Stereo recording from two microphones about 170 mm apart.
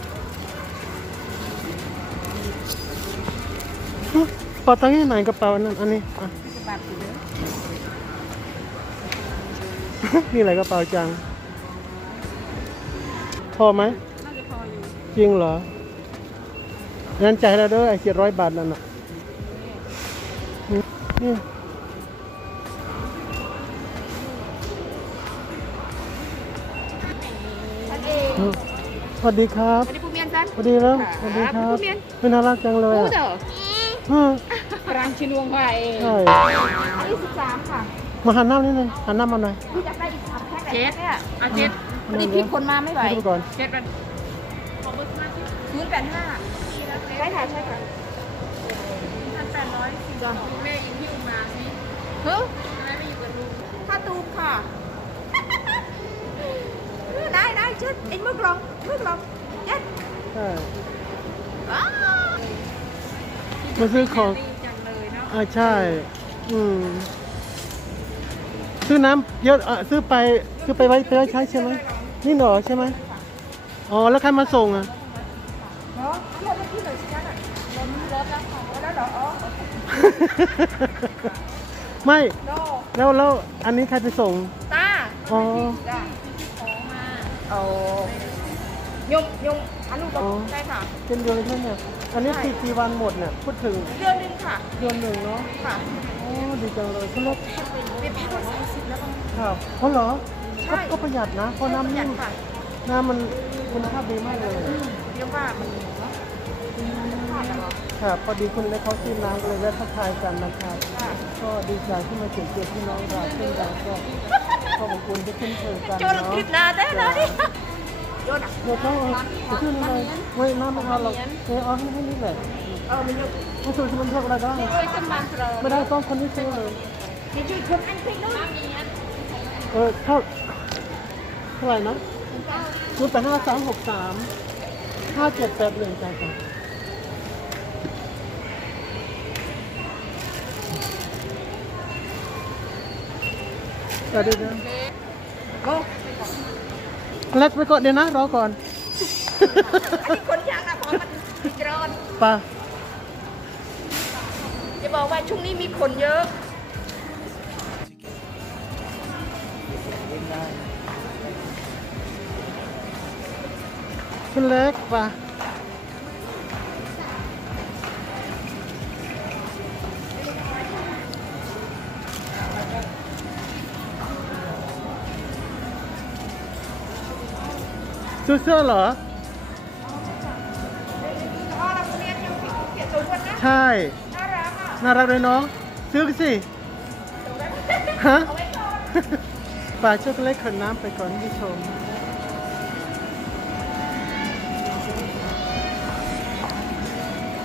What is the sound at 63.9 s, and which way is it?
Speech, centre (ahead or behind).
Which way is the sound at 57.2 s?
15° right (ahead or behind).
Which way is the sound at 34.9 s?
45° left (ahead or behind).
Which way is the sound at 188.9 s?
Centre (ahead or behind).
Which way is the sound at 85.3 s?
10° right (ahead or behind).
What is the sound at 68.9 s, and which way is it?
Speech, 5° right (ahead or behind).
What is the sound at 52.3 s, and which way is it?
Speech, 25° right (ahead or behind).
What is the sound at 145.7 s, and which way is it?
Speech, 5° left (ahead or behind).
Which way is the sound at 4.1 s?
Centre (ahead or behind).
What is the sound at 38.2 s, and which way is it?
A woman's voice, 15° right (ahead or behind).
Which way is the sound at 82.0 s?
10° right (ahead or behind).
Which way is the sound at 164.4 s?
Centre (ahead or behind).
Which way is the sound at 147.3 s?
5° right (ahead or behind).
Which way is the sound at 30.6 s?
15° right (ahead or behind).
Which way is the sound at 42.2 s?
20° right (ahead or behind).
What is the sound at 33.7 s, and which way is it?
Sheep, 10° right (ahead or behind).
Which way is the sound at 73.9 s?
Centre (ahead or behind).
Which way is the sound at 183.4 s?
5° left (ahead or behind).